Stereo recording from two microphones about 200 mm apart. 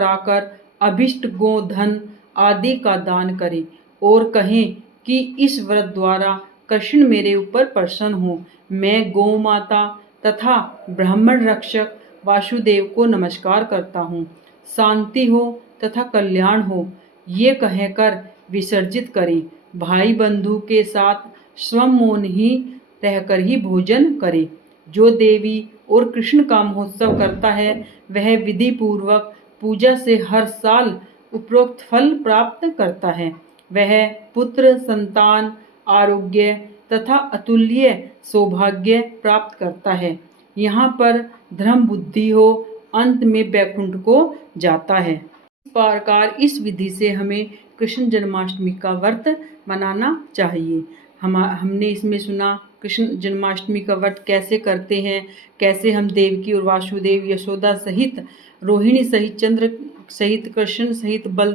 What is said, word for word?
आकर अभिष्ट गो धन आदि का दान करें और कहें कि इस व्रत द्वारा कृष्ण मेरे ऊपर प्रसन्न हो। मैं गौ माता तथा ब्राह्मण रक्षक वासुदेव को नमस्कार करता हूँ। शांति हो तथा कल्याण हो, ये कहकर विसर्जित करें। भाई बंधु के साथ स्वयं मौन ही रहकर ही भोजन करें। जो देवी और कृष्ण का महोत्सव करता है वह विधि पूर्वक पूजा से हर साल उपरोक्त फल प्राप्त करता है। वह पुत्र, संतान, आरोग्य तथा अतुल्य सौभाग्य प्राप्त करता है। यहाँ पर धर्म बुद्धि हो, अंत में वैकुंठ को जाता है। इस प्रकार इस विधि से हमें कृष्ण जन्माष्टमी का व्रत मनाना चाहिए। हम हमने इसमें सुना कृष्ण जन्माष्टमी का व्रत कैसे करते हैं, कैसे हम देवकी और वासुदेव, यशोदा सहित, रोहिणी सहित, चंद्र सहित, कृष्ण सहित, बल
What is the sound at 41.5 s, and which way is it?
Speech, 35° right (ahead or behind).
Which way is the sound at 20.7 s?
40° right (ahead or behind).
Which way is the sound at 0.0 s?
35° right (ahead or behind).